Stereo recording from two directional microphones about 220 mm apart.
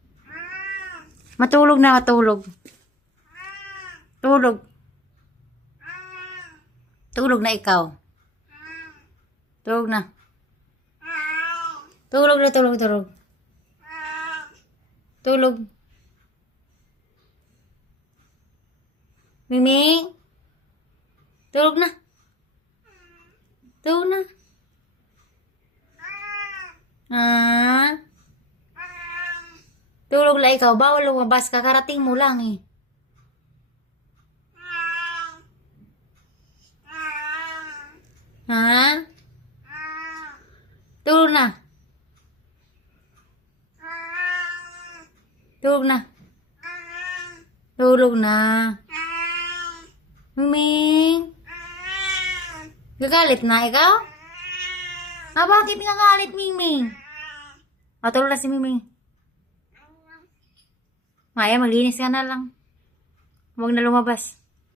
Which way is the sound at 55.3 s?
15° left (ahead or behind).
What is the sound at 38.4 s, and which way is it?
Speech, 25° left (ahead or behind).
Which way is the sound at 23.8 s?
25° left (ahead or behind).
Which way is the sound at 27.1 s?
25° left (ahead or behind).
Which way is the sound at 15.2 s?
30° left (ahead or behind).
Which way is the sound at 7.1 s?
5° left (ahead or behind).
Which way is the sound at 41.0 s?
25° left (ahead or behind).